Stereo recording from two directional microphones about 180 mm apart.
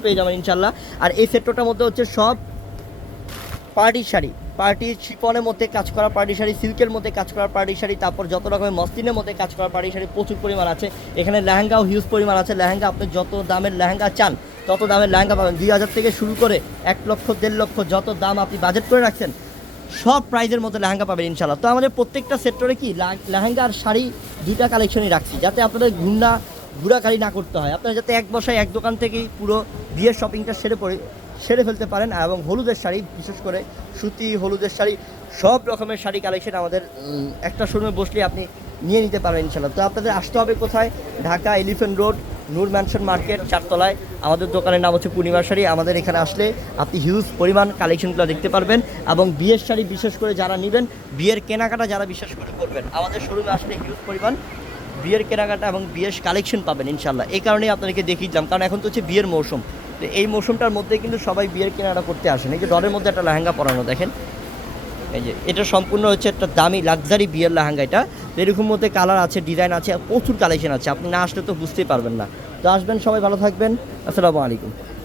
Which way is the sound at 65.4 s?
5° left (ahead or behind).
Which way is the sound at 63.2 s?
10° left (ahead or behind).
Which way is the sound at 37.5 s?
10° right (ahead or behind).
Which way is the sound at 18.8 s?
20° left (ahead or behind).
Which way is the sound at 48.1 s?
5° left (ahead or behind).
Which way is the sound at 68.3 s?
10° right (ahead or behind).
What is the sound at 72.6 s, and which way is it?
Speech, 25° right (ahead or behind).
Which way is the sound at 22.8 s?
25° right (ahead or behind).